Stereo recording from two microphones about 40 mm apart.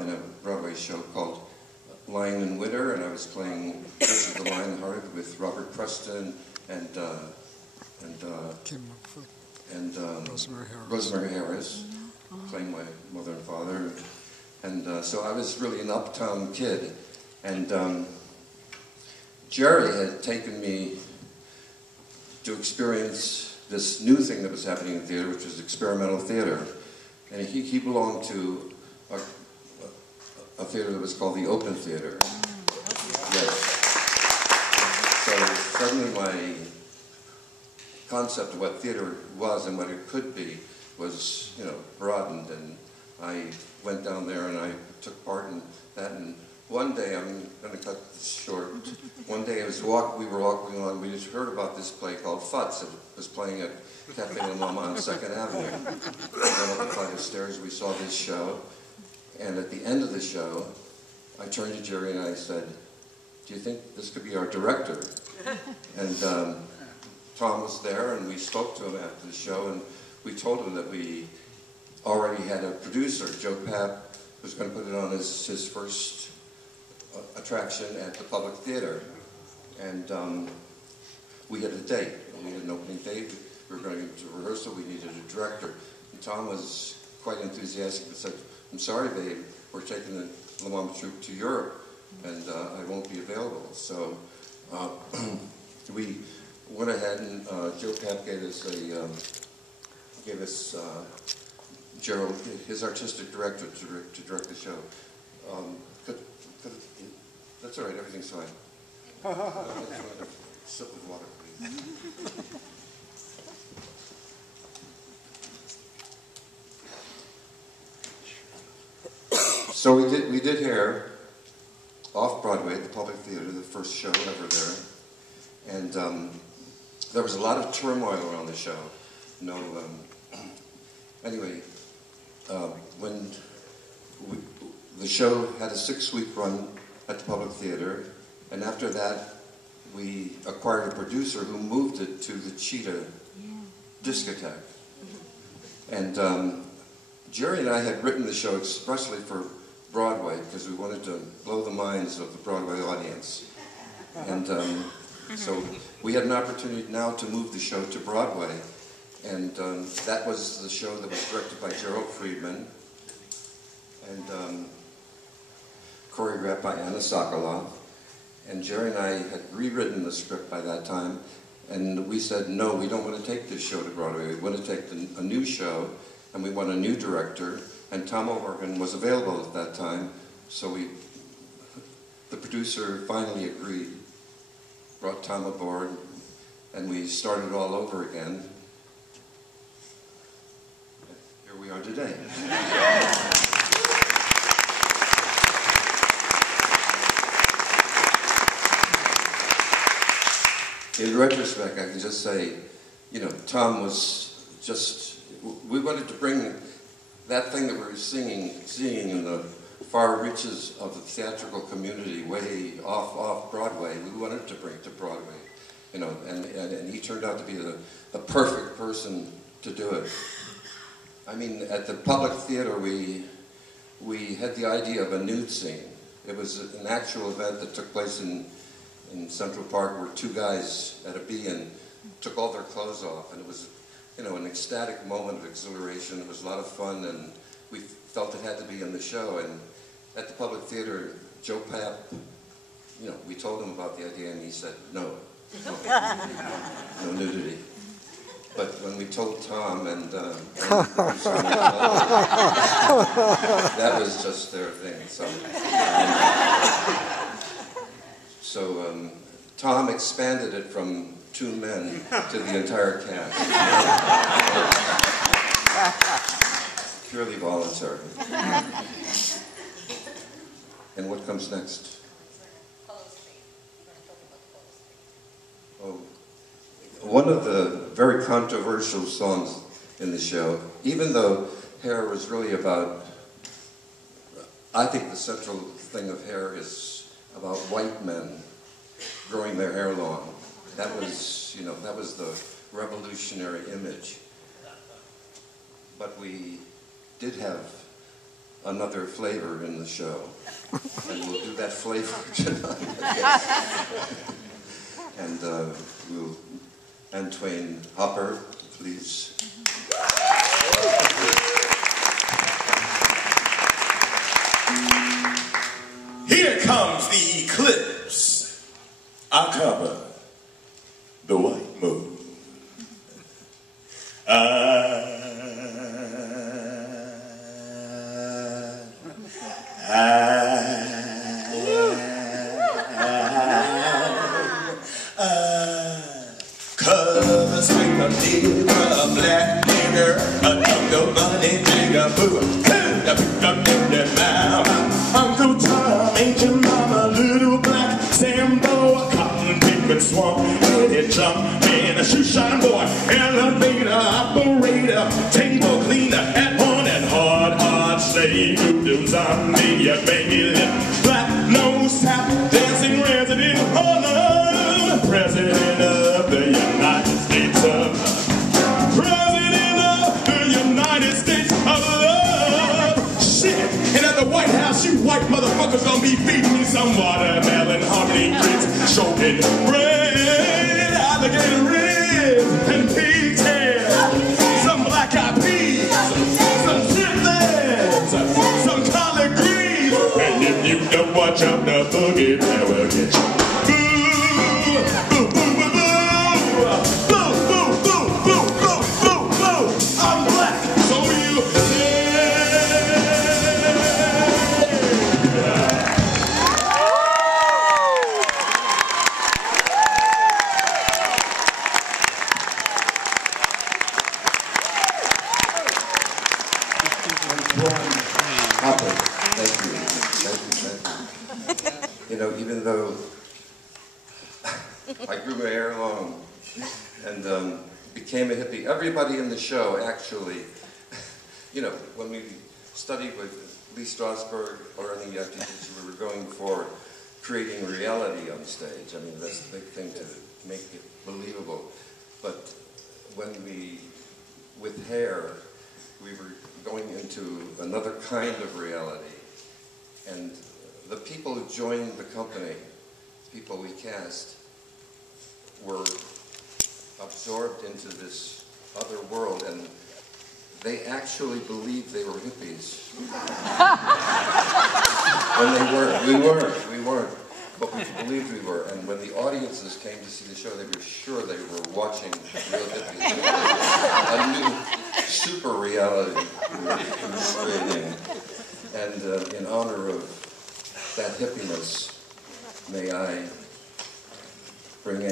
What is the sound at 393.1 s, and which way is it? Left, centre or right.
Music, centre.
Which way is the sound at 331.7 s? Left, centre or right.
Right.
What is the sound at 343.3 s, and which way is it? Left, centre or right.
Music, right.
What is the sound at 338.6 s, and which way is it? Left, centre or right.
Music, centre.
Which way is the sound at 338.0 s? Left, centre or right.
Centre.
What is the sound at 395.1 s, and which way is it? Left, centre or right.
Music, centre.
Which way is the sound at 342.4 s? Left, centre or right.
Centre.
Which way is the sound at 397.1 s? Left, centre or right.
Centre.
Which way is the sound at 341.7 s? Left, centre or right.
Right.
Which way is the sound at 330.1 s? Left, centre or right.
Centre.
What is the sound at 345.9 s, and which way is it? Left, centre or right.
Music, centre.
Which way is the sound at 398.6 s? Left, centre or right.
Centre.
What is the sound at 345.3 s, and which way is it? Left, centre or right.
Music, centre.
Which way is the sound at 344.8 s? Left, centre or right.
Centre.